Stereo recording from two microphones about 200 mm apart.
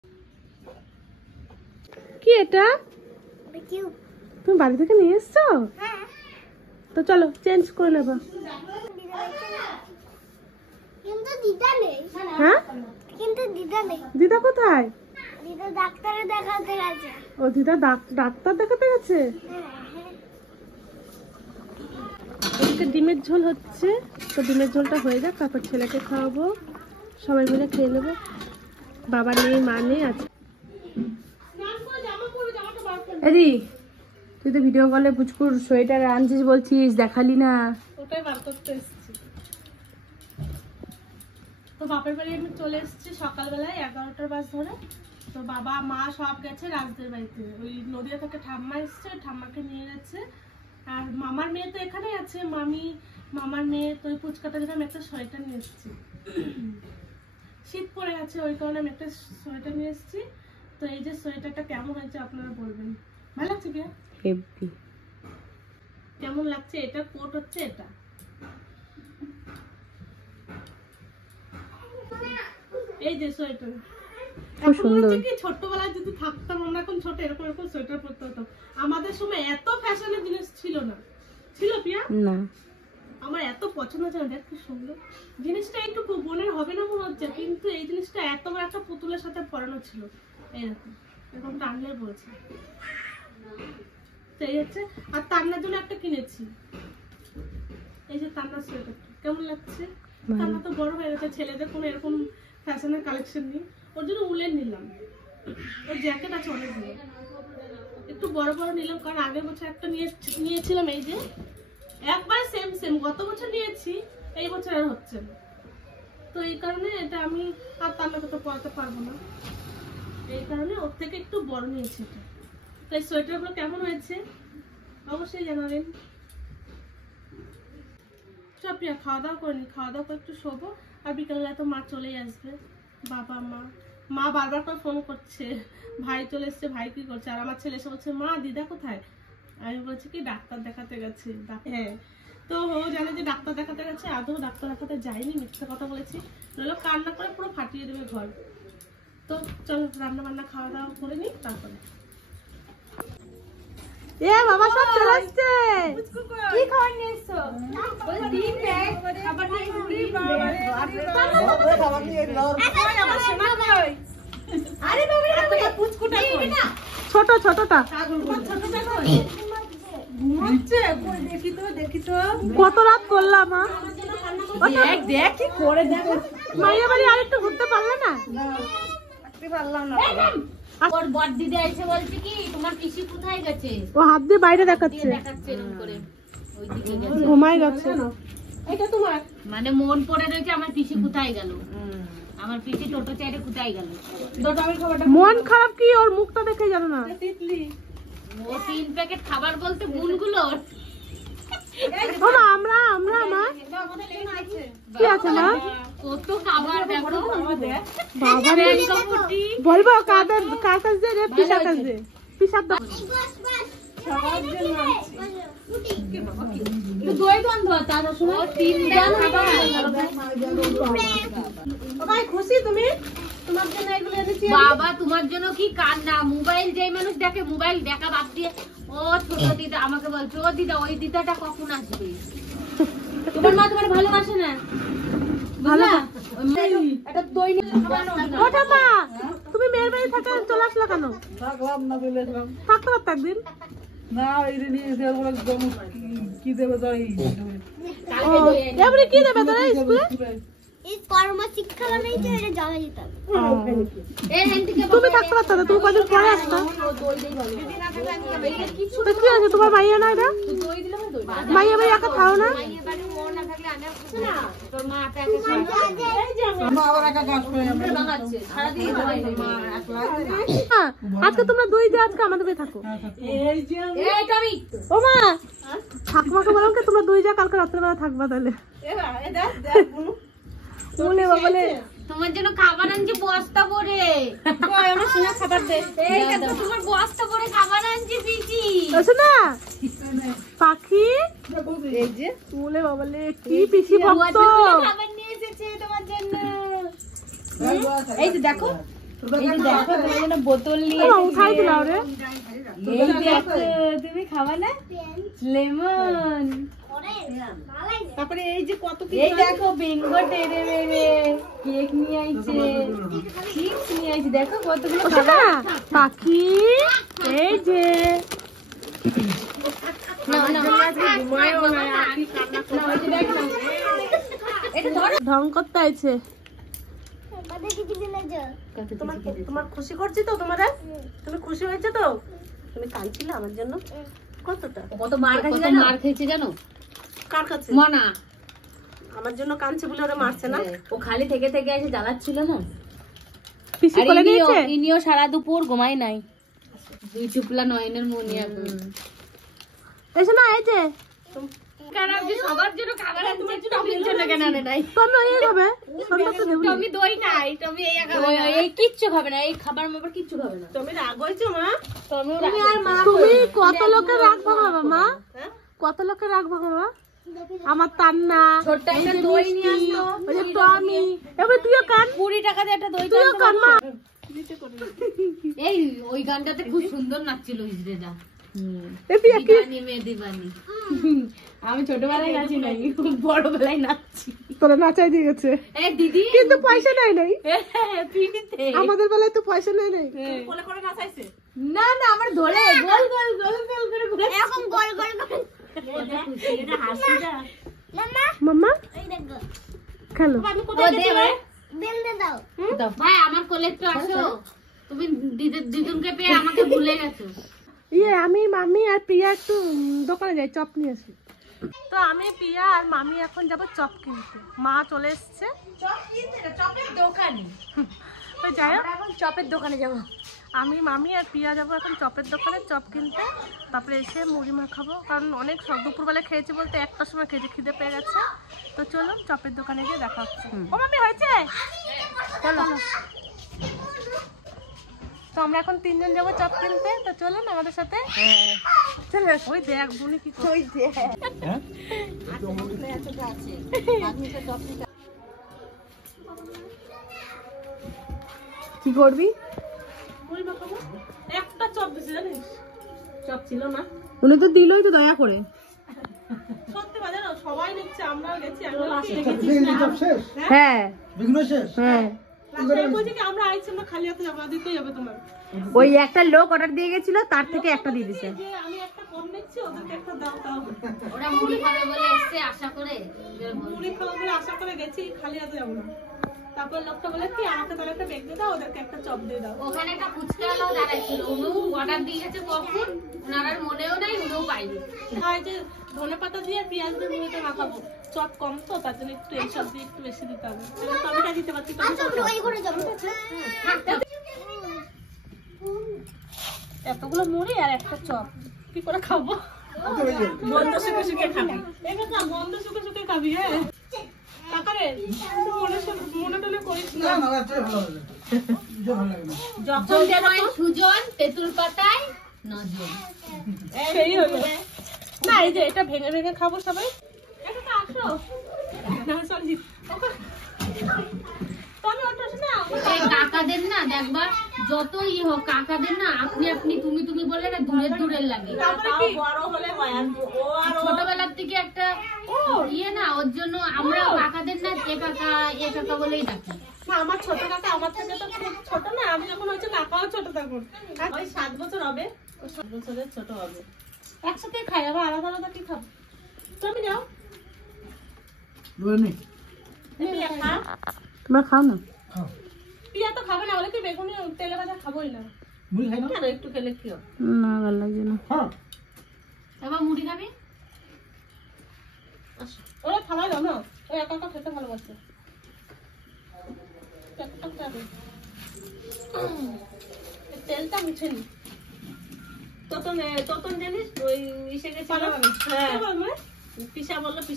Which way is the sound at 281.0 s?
Centre (ahead or behind).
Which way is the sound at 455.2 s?
90° right.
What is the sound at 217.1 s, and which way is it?
A woman's voice, centre (ahead or behind).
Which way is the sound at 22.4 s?
20° right (ahead or behind).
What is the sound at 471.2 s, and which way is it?
A woman's voice, centre (ahead or behind).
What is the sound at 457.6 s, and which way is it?
A woman's voice, centre (ahead or behind).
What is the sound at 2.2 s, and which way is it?
Speech, 5° right (ahead or behind).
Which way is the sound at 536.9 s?
15° left (ahead or behind).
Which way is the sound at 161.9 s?
Centre (ahead or behind).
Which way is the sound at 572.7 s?
Centre (ahead or behind).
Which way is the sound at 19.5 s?
Centre (ahead or behind).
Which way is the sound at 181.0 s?
Centre (ahead or behind).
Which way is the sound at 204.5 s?
Centre (ahead or behind).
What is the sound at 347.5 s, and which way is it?
A woman's voice, 45° left (ahead or behind).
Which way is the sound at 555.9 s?
Centre (ahead or behind).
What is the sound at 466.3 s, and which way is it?
A woman's voice, centre (ahead or behind).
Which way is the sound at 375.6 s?
35° left (ahead or behind).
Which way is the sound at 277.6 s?
Centre (ahead or behind).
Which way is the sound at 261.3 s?
5° left (ahead or behind).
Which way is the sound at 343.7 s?
Centre (ahead or behind).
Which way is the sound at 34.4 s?
90° right.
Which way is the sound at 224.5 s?
Centre (ahead or behind).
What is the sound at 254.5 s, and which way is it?
Speech, centre (ahead or behind).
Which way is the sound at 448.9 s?
90° right.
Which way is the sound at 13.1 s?
5° left (ahead or behind).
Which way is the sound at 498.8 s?
5° left (ahead or behind).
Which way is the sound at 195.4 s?
Centre (ahead or behind).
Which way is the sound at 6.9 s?
Centre (ahead or behind).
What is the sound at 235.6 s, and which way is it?
A woman's voice, centre (ahead or behind).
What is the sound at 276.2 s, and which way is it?
Speech, 15° right (ahead or behind).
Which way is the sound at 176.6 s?
Centre (ahead or behind).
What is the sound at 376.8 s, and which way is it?
A woman's voice, centre (ahead or behind).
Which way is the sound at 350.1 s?
15° right (ahead or behind).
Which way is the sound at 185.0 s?
5° left (ahead or behind).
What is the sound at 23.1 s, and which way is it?
Speech, centre (ahead or behind).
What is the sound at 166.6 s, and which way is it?
A child's voice, centre (ahead or behind).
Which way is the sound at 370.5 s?
20° right (ahead or behind).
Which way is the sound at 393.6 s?
25° left (ahead or behind).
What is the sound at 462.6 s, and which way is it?
A woman's voice, centre (ahead or behind).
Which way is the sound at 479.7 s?
5° left (ahead or behind).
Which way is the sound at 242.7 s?
Centre (ahead or behind).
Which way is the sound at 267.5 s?
5° left (ahead or behind).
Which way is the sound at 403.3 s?
Centre (ahead or behind).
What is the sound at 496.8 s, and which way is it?
A woman's voice, centre (ahead or behind).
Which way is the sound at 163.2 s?
20° right (ahead or behind).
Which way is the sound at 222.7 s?
10° left (ahead or behind).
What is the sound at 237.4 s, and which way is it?
A woman's voice, 5° left (ahead or behind).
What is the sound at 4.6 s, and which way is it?
Speech, 5° right (ahead or behind).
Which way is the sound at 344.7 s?
45° left (ahead or behind).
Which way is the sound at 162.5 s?
Centre (ahead or behind).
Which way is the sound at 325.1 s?
15° right (ahead or behind).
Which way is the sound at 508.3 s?
Centre (ahead or behind).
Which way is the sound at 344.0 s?
Centre (ahead or behind).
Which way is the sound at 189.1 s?
5° left (ahead or behind).